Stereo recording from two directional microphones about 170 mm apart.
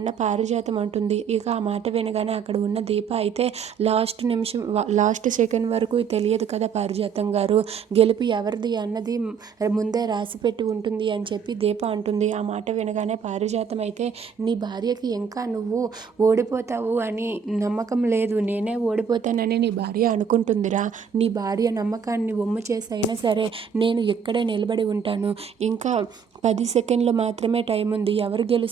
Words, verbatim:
అన్న పారిజాతం అంటుంది. ఇక ఆ మాట వినగానే అక్కడ ఉన్న దీప అయితే లాస్ట్ నిమిషం లాస్ట్ సెకండ్ వరకు తెలియదు కదా పారిజాతం గారు, గెలుపు ఎవరిది అన్నది ముందే రాసిపెట్టి ఉంటుంది అని చెప్పి దీప అంటుంది. ఆ మాట వినగానే పారిజాతం అయితే నీ భార్యకి ఇంకా నువ్వు ఓడిపోతావు అని నమ్మకం లేదు, నేనే ఓడిపోతానని నీ భార్య అనుకుంటుందిరా. నీ భార్య నమ్మకాన్ని ఒమ్ము చేసి అయినా సరే నేను ఇక్కడే నిలబడి ఉంటాను. ఇంకా పది సెకండ్లు మాత్రమే టైం ఉంది, ఎవరు గెలుస్తారు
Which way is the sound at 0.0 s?
45° right (ahead or behind).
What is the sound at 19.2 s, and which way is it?
A woman's voice, 60° right (ahead or behind).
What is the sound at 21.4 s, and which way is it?
A woman's voice, 20° right (ahead or behind).